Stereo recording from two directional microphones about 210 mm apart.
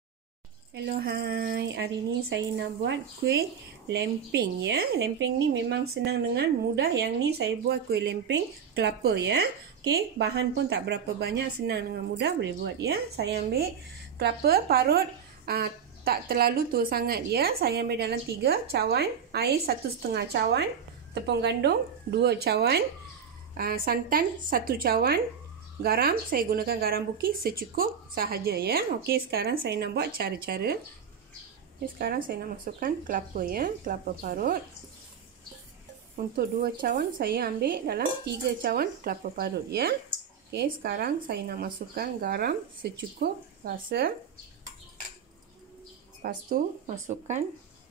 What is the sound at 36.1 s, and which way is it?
A woman's voice, 45° right (ahead or behind).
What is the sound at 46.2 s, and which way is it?
Speech, 40° right (ahead or behind).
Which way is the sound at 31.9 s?
45° right (ahead or behind).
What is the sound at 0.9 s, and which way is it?
Speech, 50° right (ahead or behind).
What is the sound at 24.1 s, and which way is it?
A woman's voice, 45° right (ahead or behind).